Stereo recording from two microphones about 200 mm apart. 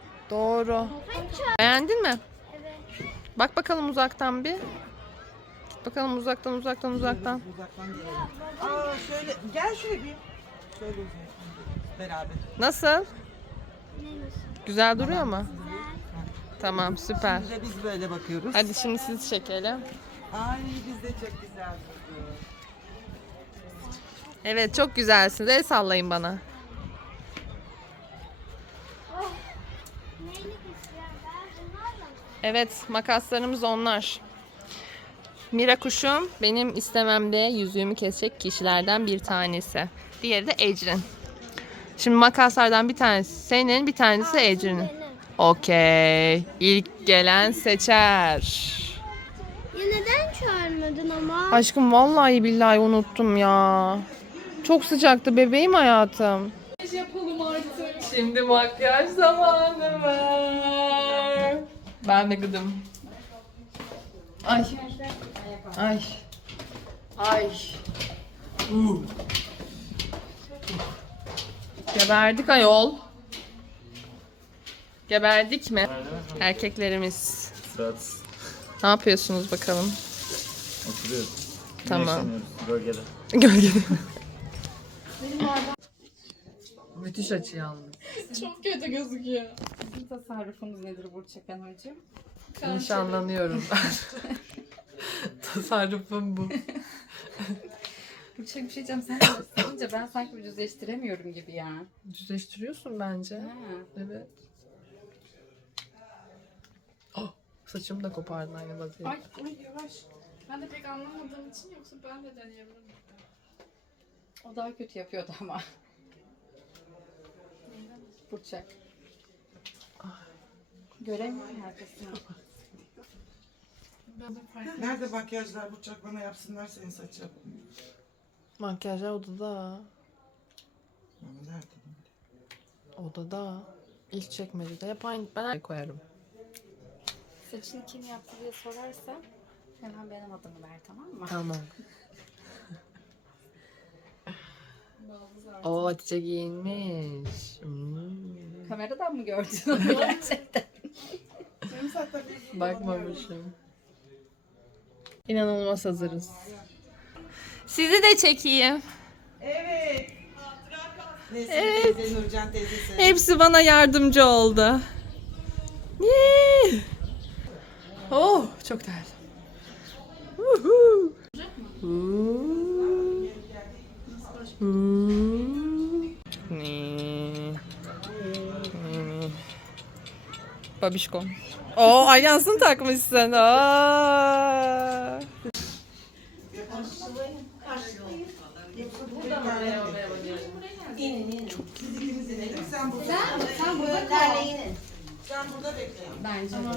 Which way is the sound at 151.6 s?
5° right (ahead or behind).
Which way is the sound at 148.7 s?
Centre (ahead or behind).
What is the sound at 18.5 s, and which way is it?
A woman's voice, 10° left (ahead or behind).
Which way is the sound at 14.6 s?
5° right (ahead or behind).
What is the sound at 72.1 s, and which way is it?
Speech, 5° right (ahead or behind).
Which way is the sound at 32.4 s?
5° right (ahead or behind).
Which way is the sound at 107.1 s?
15° right (ahead or behind).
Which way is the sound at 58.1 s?
10° left (ahead or behind).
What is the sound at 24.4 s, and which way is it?
Speech, 10° right (ahead or behind).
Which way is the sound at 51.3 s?
10° right (ahead or behind).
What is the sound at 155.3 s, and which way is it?
Speech, centre (ahead or behind).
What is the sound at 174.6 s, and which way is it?
Speech, 5° right (ahead or behind).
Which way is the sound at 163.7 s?
25° left (ahead or behind).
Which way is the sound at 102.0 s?
10° right (ahead or behind).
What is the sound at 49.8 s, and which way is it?
A child's voice, 50° left (ahead or behind).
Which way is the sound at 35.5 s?
10° right (ahead or behind).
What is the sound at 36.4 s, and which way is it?
A woman's voice, 20° right (ahead or behind).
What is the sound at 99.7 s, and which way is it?
Speech, 15° left (ahead or behind).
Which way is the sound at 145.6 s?
25° right (ahead or behind).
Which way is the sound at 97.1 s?
10° right (ahead or behind).